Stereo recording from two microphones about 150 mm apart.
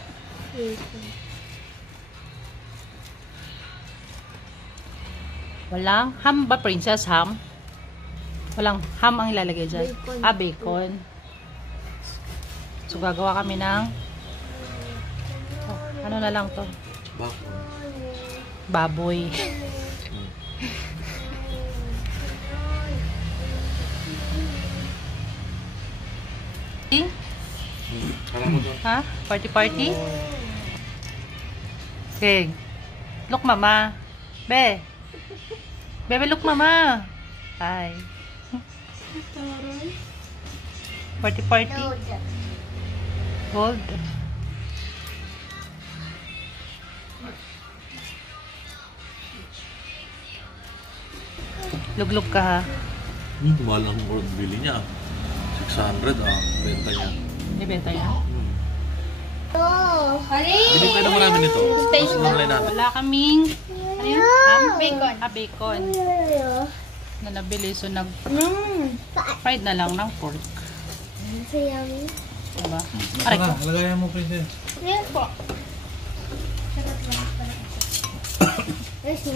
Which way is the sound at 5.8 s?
10° left (ahead or behind).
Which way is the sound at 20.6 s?
10° left (ahead or behind).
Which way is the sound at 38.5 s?
5° left (ahead or behind).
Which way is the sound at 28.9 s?
5° left (ahead or behind).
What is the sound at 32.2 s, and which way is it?
A woman's voice, 10° left (ahead or behind).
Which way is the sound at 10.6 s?
30° left (ahead or behind).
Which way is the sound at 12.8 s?
10° left (ahead or behind).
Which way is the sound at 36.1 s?
10° left (ahead or behind).